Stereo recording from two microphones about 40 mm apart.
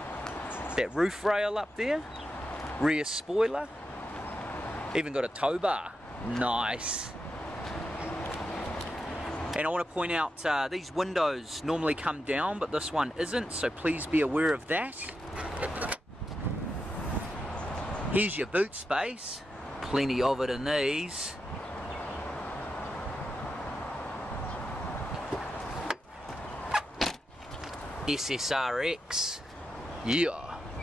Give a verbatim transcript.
That roof rail up there, rear spoiler, even got a tow bar, nice. And I want to point out uh, these windows normally come down, but this one isn't, so please be aware of that. Here's your boot space, plenty of it in these. S S R X, yeah.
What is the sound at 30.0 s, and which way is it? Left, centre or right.
Speech, right.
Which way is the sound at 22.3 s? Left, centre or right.
Left.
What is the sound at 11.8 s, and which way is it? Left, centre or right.
Speech, right.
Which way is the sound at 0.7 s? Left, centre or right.
Centre.